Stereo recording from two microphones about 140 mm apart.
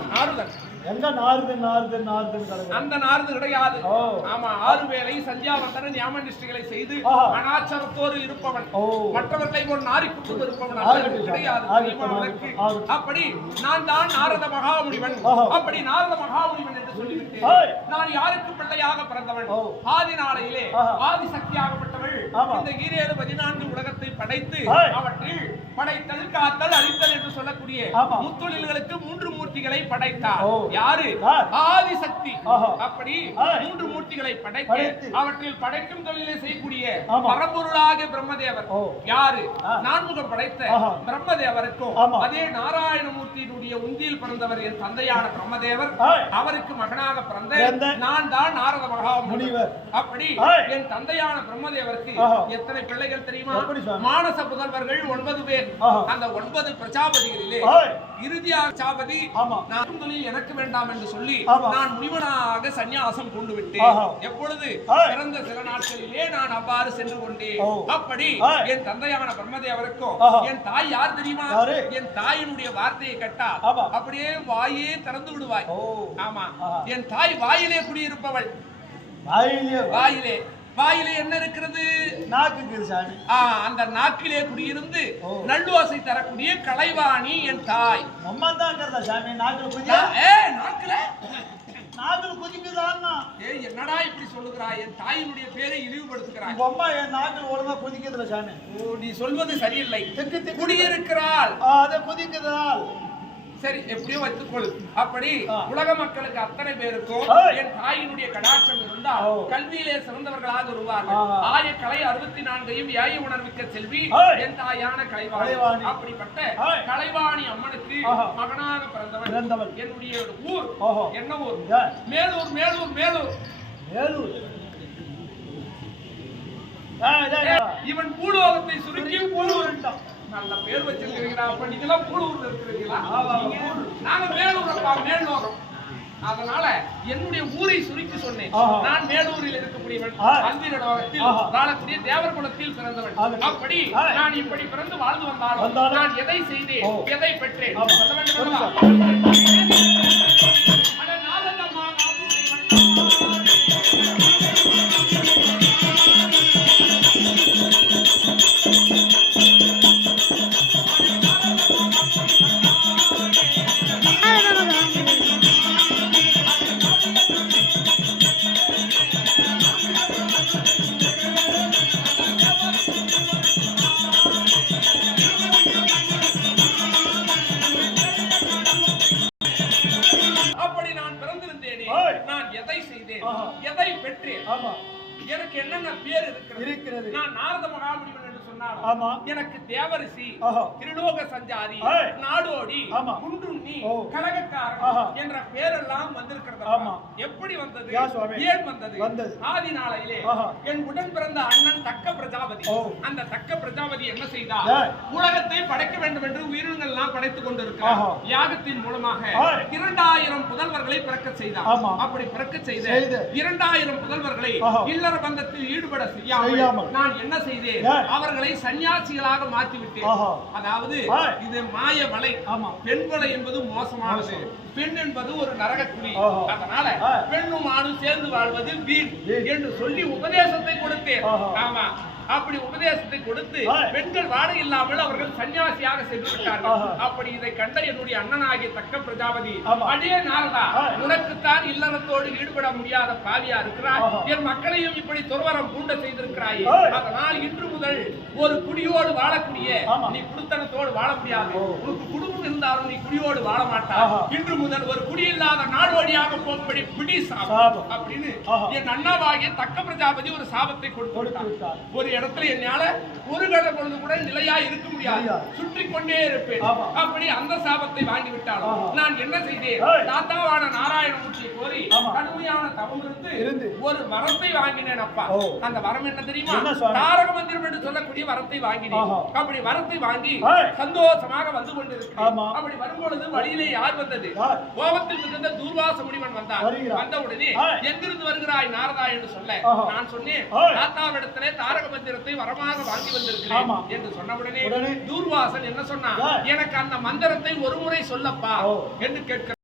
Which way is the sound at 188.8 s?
5° right (ahead or behind).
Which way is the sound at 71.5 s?
15° right (ahead or behind).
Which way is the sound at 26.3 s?
15° left (ahead or behind).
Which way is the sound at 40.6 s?
5° left (ahead or behind).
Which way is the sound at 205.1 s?
10° left (ahead or behind).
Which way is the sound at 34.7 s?
Centre (ahead or behind).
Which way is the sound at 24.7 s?
Centre (ahead or behind).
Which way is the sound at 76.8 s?
5° left (ahead or behind).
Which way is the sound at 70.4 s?
10° left (ahead or behind).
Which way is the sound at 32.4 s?
10° right (ahead or behind).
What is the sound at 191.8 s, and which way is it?
A man's voice, 5° right (ahead or behind).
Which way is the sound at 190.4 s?
5° right (ahead or behind).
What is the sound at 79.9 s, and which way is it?
A man's voice, 10° left (ahead or behind).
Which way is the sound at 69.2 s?
5° left (ahead or behind).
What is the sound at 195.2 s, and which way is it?
Speech, 25° left (ahead or behind).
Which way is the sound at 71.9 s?
5° left (ahead or behind).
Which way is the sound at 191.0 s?
10° left (ahead or behind).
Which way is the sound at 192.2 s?
15° left (ahead or behind).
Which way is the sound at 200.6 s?
20° left (ahead or behind).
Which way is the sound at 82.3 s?
10° right (ahead or behind).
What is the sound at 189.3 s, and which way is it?
A man's voice, 15° left (ahead or behind).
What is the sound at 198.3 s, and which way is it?
A man's voice, 15° left (ahead or behind).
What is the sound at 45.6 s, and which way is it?
A man's voice, 20° left (ahead or behind).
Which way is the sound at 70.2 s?
10° right (ahead or behind).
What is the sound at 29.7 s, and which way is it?
Speech, 10° left (ahead or behind).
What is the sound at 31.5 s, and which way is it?
A man's voice, 5° left (ahead or behind).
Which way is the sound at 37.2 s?
10° left (ahead or behind).